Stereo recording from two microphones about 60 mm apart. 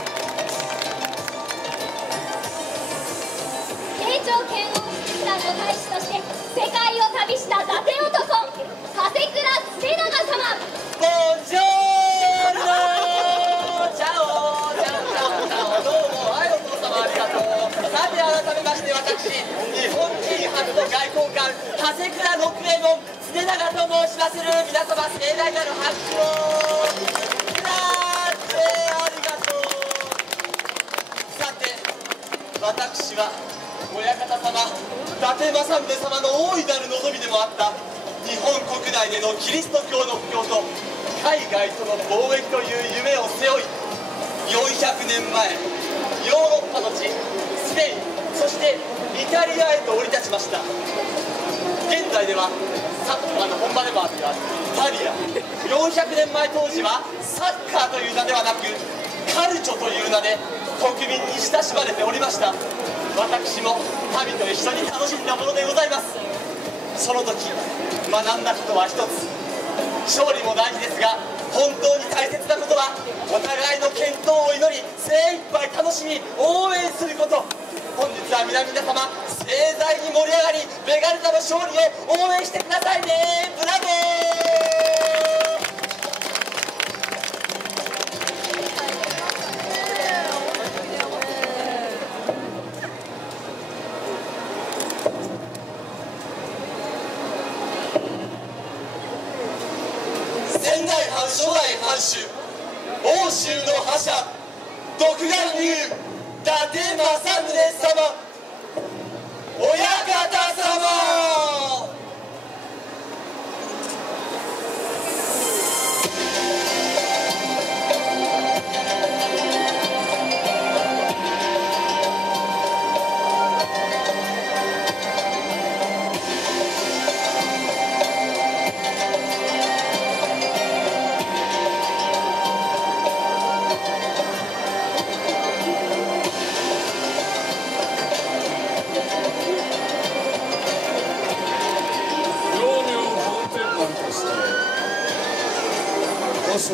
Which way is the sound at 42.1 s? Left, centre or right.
Centre.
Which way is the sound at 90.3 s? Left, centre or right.
Centre.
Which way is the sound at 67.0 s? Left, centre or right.
Centre.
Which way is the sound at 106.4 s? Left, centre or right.
Centre.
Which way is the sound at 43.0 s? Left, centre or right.
Centre.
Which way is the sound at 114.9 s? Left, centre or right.
Centre.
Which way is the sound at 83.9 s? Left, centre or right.
Centre.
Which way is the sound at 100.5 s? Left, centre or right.
Centre.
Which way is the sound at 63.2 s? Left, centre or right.
Centre.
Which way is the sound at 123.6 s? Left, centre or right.
Centre.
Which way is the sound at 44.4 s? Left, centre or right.
Centre.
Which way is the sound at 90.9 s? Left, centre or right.
Right.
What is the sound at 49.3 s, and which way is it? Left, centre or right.
Speech, centre.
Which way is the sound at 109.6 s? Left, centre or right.
Centre.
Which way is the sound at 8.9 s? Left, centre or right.
Centre.